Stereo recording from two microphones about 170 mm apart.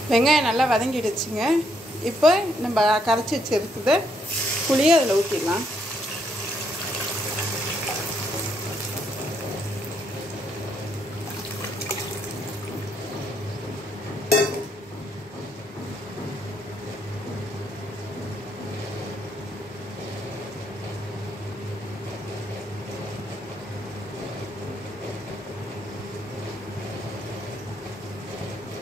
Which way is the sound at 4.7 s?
15° right (ahead or behind).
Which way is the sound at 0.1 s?
Centre (ahead or behind).